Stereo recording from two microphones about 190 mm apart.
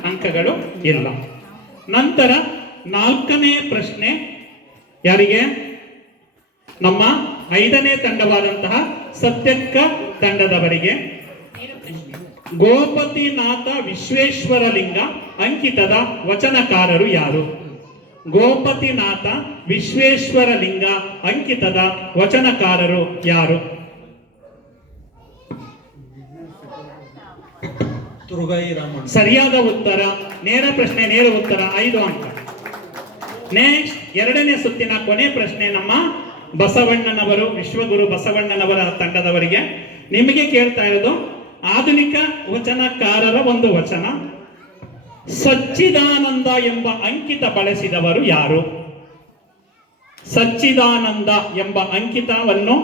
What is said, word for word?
ಅಂಕಗಳು ಇಲ್ಲ. ನಂತರ ನಾಲ್ಕನೇ ಪ್ರಶ್ನೆ ಯಾರಿಗೆ? ನಮ್ಮ ಐದನೇ ತಂಡವಾದಂತಹ ಸತ್ಯಕ್ಕ ತಂಡದವರಿಗೆ. ಗೋಪತಿನಾಥ ವಿಶ್ವೇಶ್ವರಲಿಂಗ ಅಂಕಿತದ ವಚನಕಾರರು ಯಾರು? ಗೋಪತಿನಾಥ ವಿಶ್ವೇಶ್ವರಲಿಂಗ ಅಂಕಿತದ ವಚನಕಾರರು ಯಾರು? ಸರಿಯಾದ ಉತ್ತರ. ನೇರ ಪ್ರಶ್ನೆ, ನೇರ ಉತ್ತರ, ಐದು ಅಂಕ. ನೆಕ್ಸ್ಟ್ ಎರಡನೇ ಸುತ್ತಿನ ಕೊನೆ ಪ್ರಶ್ನೆ ನಮ್ಮ ಬಸವಣ್ಣನವರು, ವಿಶ್ವಗುರು ಬಸವಣ್ಣನವರ ತಂಡದವರಿಗೆ. ನಿಮಗೆ ಕೇಳ್ತಾ ಇರೋದು ಆಧುನಿಕ ವಚನಕಾರರ ಒಂದು ವಚನ. ಸಚ್ಚಿದಾನಂದ ಎಂಬ ಅಂಕಿತ ಬಳಸಿದವರು ಯಾರು? ಸಚ್ಚಿದಾನಂದ ಎಂಬ ಅಂಕಿತವನ್ನು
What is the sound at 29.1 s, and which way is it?
Speech, 65° left (ahead or behind).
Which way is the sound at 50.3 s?
55° left (ahead or behind).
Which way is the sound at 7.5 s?
65° left (ahead or behind).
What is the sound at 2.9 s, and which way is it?
Speech, 65° left (ahead or behind).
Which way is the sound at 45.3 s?
65° left (ahead or behind).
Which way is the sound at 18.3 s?
65° left (ahead or behind).